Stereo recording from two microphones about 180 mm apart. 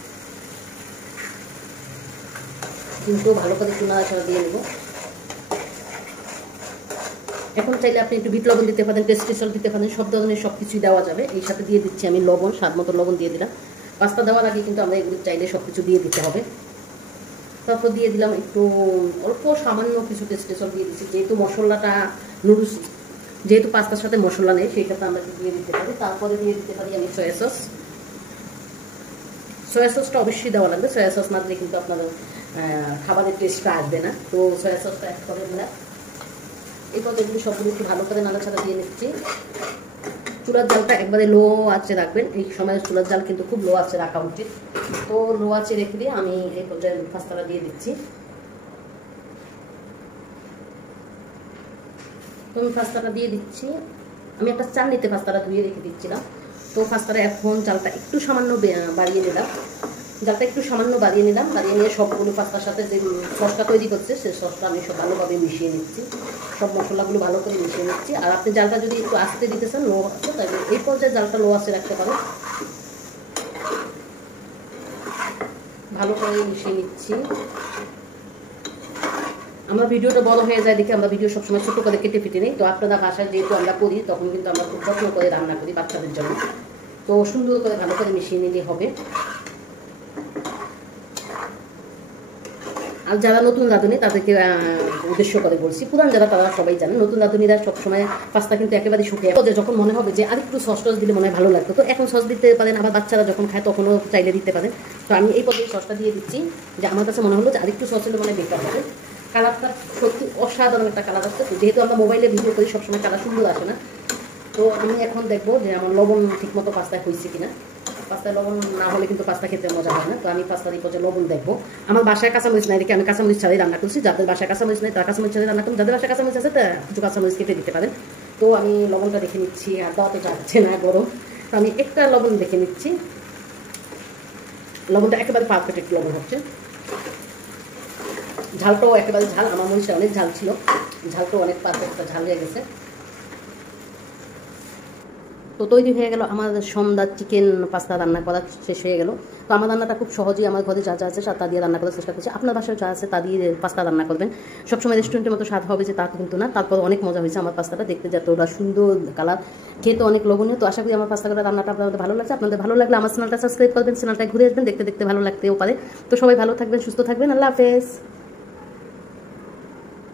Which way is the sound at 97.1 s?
60° right (ahead or behind).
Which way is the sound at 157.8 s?
15° left (ahead or behind).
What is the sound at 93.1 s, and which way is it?
A woman's voice, 60° right (ahead or behind).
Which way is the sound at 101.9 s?
50° right (ahead or behind).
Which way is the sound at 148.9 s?
15° left (ahead or behind).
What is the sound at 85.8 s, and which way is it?
A woman's voice, 55° right (ahead or behind).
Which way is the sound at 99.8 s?
20° right (ahead or behind).